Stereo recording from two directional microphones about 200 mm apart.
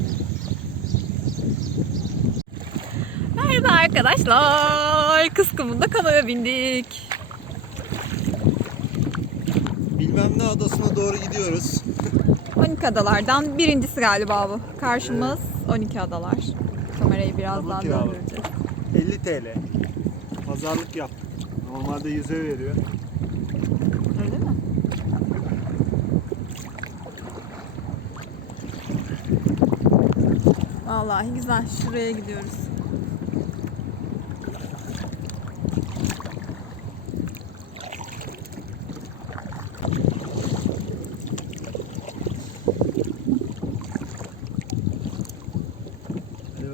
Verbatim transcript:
Merhaba arkadaşlar. Kız kumunda kanoya bindik. Bilmem ne adasına doğru gidiyoruz. on iki adalardan birincisi galiba bu. Karşımız evet. on iki adalar. Kamerayı biraz daha döndüreceğiz. elli TL. Pazarlık yaptık. Normalde yüze veriyor. Öyle mi? Vallahi güzel. Şuraya gidiyoruz.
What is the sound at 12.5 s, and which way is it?
Speech, 10° right (ahead or behind).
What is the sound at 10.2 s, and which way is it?
Speech, 30° left (ahead or behind).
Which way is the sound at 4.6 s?
5° right (ahead or behind).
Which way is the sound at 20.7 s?
10° left (ahead or behind).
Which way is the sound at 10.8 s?
15° left (ahead or behind).